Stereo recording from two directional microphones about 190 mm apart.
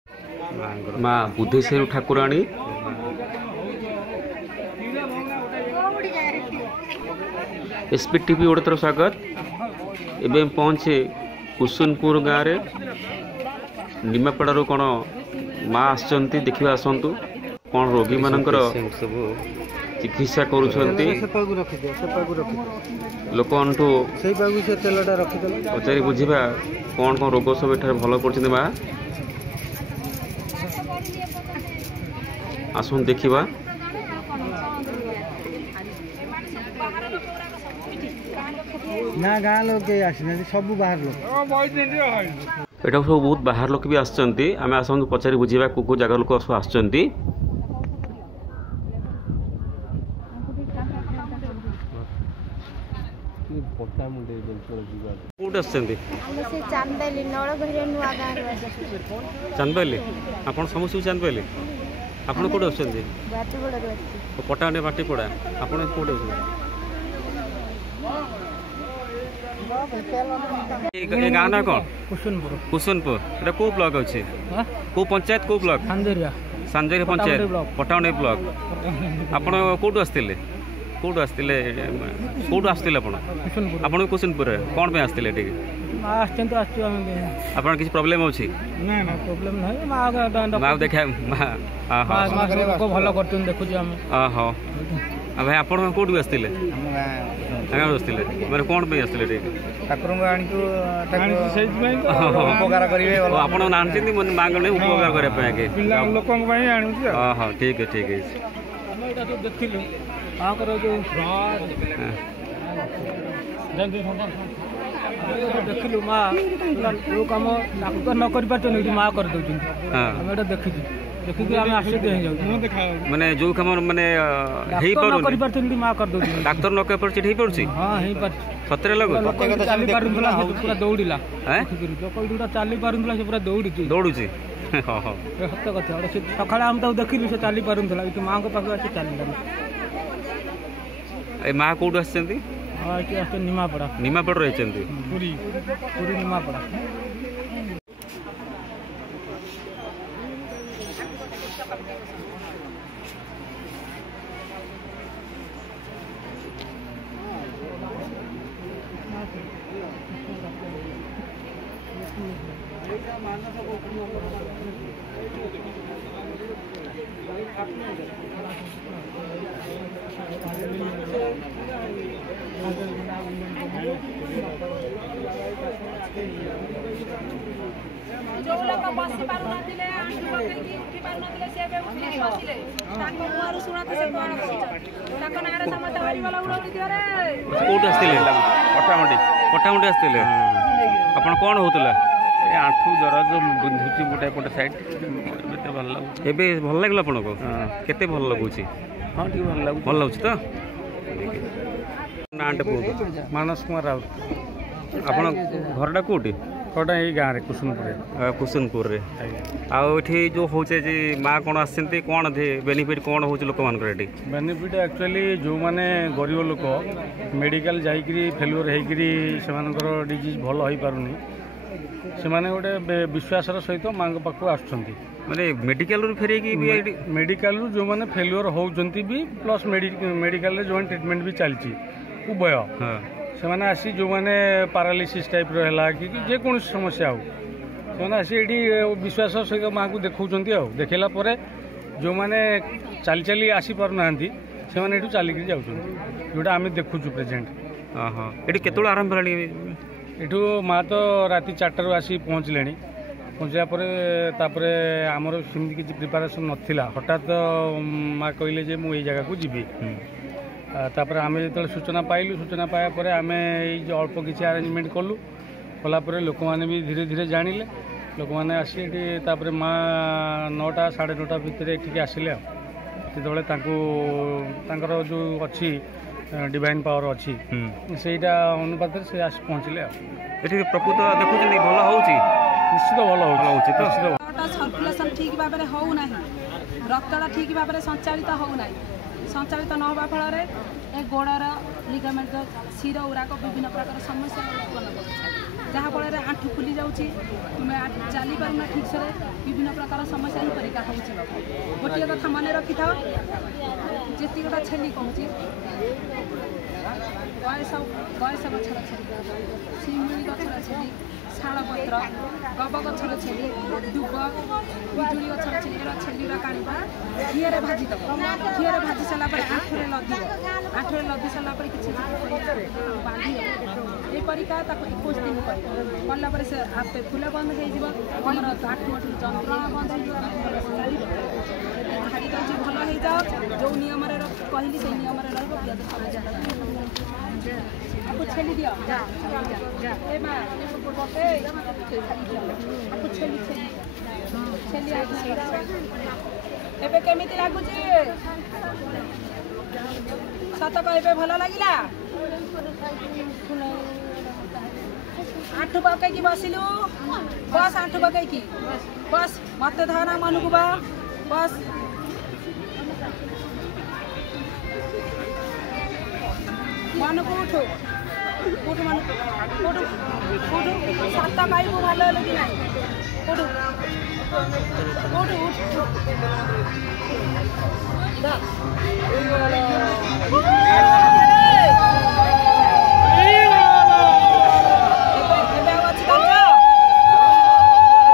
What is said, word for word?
माँ Buddheshwari ठाकुराणी SP TV ओडे तरफ स्वागत। एवं पहुँचे कुसुनपुर गाँव रे निमापड़ारू कौन माँ आसचंती देखिए आसतु कौन रोगी मानकर चिकित्सा करुछंती लोक पचारि बुझा कौन कौन रोग सब एठार भल कर माँ आसुन देखिबा। ना गाँ लोग सब बाहर लोग एटा सब बहुत बाहर लोक भी आसचंती आमे आसंतु पचारि बुझिबा को को जगह लोक सब आसचंती। चांदबाली आपण समस्त चांदबाली आपण कोड आछंती पटाने बाटी पड़ा आपण कोड ये गाँव ना कौन कुसुनपुर कुसुनपुर एटा को ब्लॉक अच्छे को पंचायत को ब्लॉक सांजरिया सांजरिया पंचायत पटाउनी ब्लॉक आपण कोड आस्तिले कोड आस्तिले कोड आस्तिले आपण आपण कुसुनपुर कोन पे आस्तिले ठीक आस्ते तो आस्ते आपण किसी प्रॉब्लम अछि ना ना प्रॉब्लम नै मा मा देखा मा हां मा को भलो करतुन देखु छी हम हां हां भाई आपण कोड आस्तिले हम आस्तिले माने कोन पे आस्तिले ठीक ठाकुर को आनी को ठाकुर सेज में उपकार करिवे आपण नानचिंदी मन मांग नै उपकार करे पे के लोक पई आनु छी हां हां ठीक है ठीक है हम एटा तो देखिलु आ करो जो जल्दी देखिलु माँ जो कम डाक्तर न कर पार्टी माँ कर दौरान हम एटा देखी देखिए आम आस माने जो कम माने हेई पर कर पार्टी माँ कर दौरान डाक्तर न कर पार्टी हेई पड़छि हां हेई पर सतरे लगो चली पारुला पूरा दौड़िला हैं लोक दुटा चली पारुला से पूरा दौड़ी दौड़ुछि हां हां सत्य कथा सकाळे हम तो देखिलु से चली पारुला इतो माँ को पास आसी चली ए माँ कोड आछंती हां एटी आछे निमापड़ा निमापड़ा रहचंती पूरी पूरी निमापड़ा जो लोग बसी पारु नथिले आंटी पकई उठी पारु नथिले से बे उठी बसिले ताको मुआरु सुनाते से कोन ताको नारे समस्त हरि वाला उड़ा उड़ी दियो रे कोट आस्तिले पटामंडी पटामंडी आस्तिले आपण कोन होतला ए आंठू जरा जो बिंधुची मोटा पट साइड एते भल लागु एबे भल लागला आपण को केते भल लागुची हां ठीक भल लागु भल लागुची तो नाटे कहूँ मानस कुमार राउत आप घरटा कौटी घरटा यही गाँव में कुसुमपुर कुसुमपुर आठी जो हूँ माँ कौन आसती कौन बेनिफिट कौन हो लोक मान बेनिफिट एक्चुअली जो मैंने गरीब लोक मेडिकल जाइकरी फेल्युअर होकरी से डिजीज भल हो पारुनी से माने गोटे विश्वासर सहित माँ पाखक आसुँच माने मेडिकल फेर मेडिकल जो मैंने फेल्युअर होती भी प्लस मेडिकल जो ट्रिटमेंट भी चलती उभय से मैंने आसी जो मैंने पारालिसिस टाइप रहा कि जेको समस्या हो से आसी ये विश्वास सहित माँ को देखा देखला जो मैंने चली चली आसी पारना से मैंने चलिक जोटा आम देखु प्रेजेंट हाँ ये केत आरंभ एठू माँ तो राति चार्टर आसी पहुँचले पहुँचा पर आमर सेमती किसी प्रिपारेसन नाला हठात माँ कहले मुझे ये जगह को जीवी तापर आम जो सूचना पाइलु सूचना पायापर आम ये अल्प किसी आरेंजमेंट कलु कलापर लोक मैंने भी धीरे धीरे जानिले लोक मैंने आसी ये माँ नौटा साढ़े नौटा भितर ये आसिले जो जो अच्छी डिवाइन पावर अच्छी सेटा अनुपात से आस पहुँचले ये प्रकृत देखुं भल हो निश्चित भल हो सर्कुलेसन ठीक भाव में होना रक्तटा ठीक भाव में संचालित होना संचालित न होगा फल गोड़र लिगामेंट शिर गुराक विभिन्न प्रकार समस्या उत्पन्न कर जहाँफल आंठू फुली जाऊँगी चली पारना ठीक से विभिन्न प्रकार समस्या ही परिका हो गोटे कथा मन रखि था जी गोटा छेली कहूँ बयस बयस गचर छेली शिमुली गचर छेली शालपत्र गब गचर छेली दुब बिजुली गचर छेली छेलीर काढ़ा घीरे भाजीदेव घीरे भाजी सारापर आठरे लदिव आठरे लदी सारापर किसी बांधी यहीपरिका एकुश दिन कलापर से आपे फूल बंद हो आठू आठू जंत्रणा बंद छाड़ी दूसरी भल हो जाओ जो नियम कहली से नियम आपको छेली दियो ए मां आपको छेली छेली छेली एबे केमिति लागुची सत कहबे भल लागिला आठू पकई बसिलु बस आठू पकई बस मत धना मन को बा बस मन को उठो उठ मन उठ उठ सात पाइबू भल कि ना उठ उठ उठ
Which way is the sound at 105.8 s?
30° right (ahead or behind).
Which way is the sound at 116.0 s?
10° left (ahead or behind).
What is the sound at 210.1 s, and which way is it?
A man's voice, 5° left (ahead or behind).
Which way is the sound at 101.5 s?
40° right (ahead or behind).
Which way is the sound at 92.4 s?
15° right (ahead or behind).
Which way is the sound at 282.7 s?
15° right (ahead or behind).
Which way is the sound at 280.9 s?
15° right (ahead or behind).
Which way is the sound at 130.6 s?
5° left (ahead or behind).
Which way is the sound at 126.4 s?
5° left (ahead or behind).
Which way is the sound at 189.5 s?
Centre (ahead or behind).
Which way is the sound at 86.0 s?
10° left (ahead or behind).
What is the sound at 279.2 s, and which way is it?
A man's voice, 15° right (ahead or behind).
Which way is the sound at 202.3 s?
5° left (ahead or behind).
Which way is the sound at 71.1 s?
Centre (ahead or behind).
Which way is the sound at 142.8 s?
10° left (ahead or behind).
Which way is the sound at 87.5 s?
Centre (ahead or behind).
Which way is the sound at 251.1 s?
20° right (ahead or behind).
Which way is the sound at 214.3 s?
15° right (ahead or behind).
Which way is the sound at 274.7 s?
15° right (ahead or behind).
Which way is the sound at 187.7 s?
Centre (ahead or behind).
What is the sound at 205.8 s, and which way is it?
Speech, 5° right (ahead or behind).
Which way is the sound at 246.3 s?
15° right (ahead or behind).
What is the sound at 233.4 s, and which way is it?
Speech, 15° right (ahead or behind).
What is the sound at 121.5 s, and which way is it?
Speech, 5° left (ahead or behind).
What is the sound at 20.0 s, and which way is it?
Speech, centre (ahead or behind).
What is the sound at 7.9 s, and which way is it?
Speech, centre (ahead or behind).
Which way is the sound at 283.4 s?
5° left (ahead or behind).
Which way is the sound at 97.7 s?
5° left (ahead or behind).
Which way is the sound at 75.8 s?
15° left (ahead or behind).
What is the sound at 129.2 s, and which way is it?
A man's voice, 20° right (ahead or behind).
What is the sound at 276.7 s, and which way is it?
Speech, 10° left (ahead or behind).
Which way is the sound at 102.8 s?
20° left (ahead or behind).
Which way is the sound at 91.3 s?
Centre (ahead or behind).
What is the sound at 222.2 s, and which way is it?
A man's voice, 15° right (ahead or behind).